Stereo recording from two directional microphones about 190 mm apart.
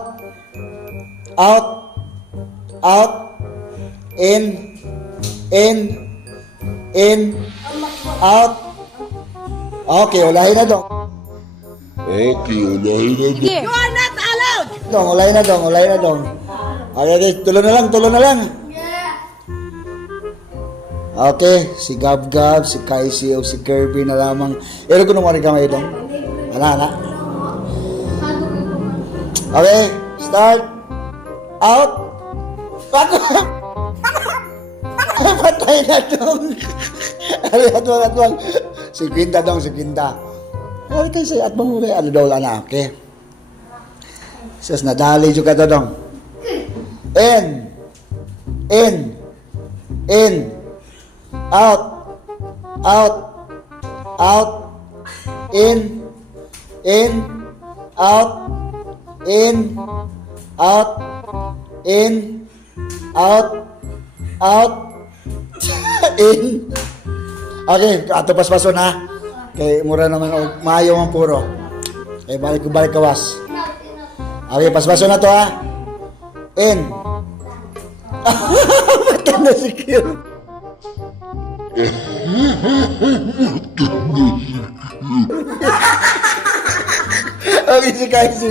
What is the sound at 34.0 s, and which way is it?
Music, 15° right (ahead or behind).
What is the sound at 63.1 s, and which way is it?
A man's voice, 25° right (ahead or behind).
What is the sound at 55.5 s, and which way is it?
A man's voice, 25° right (ahead or behind).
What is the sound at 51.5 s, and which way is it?
A man's voice, 20° right (ahead or behind).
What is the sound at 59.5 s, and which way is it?
Music, centre (ahead or behind).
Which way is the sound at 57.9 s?
25° right (ahead or behind).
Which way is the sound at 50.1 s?
25° right (ahead or behind).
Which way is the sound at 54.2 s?
25° right (ahead or behind).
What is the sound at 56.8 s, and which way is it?
Speech, 25° right (ahead or behind).